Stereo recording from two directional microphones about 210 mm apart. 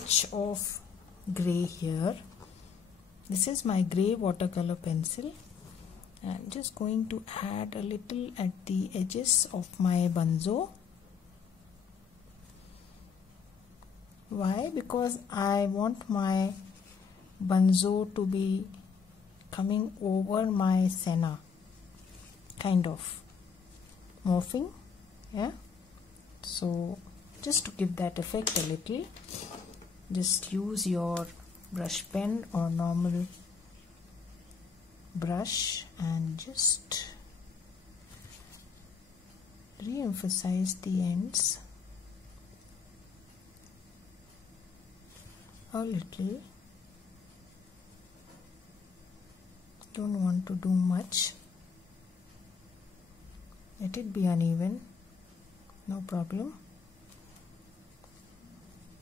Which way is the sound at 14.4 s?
20° left (ahead or behind).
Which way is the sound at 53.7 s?
10° left (ahead or behind).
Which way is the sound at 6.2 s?
30° left (ahead or behind).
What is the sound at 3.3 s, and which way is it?
Speech, 30° left (ahead or behind).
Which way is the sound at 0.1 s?
30° left (ahead or behind).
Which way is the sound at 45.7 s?
15° left (ahead or behind).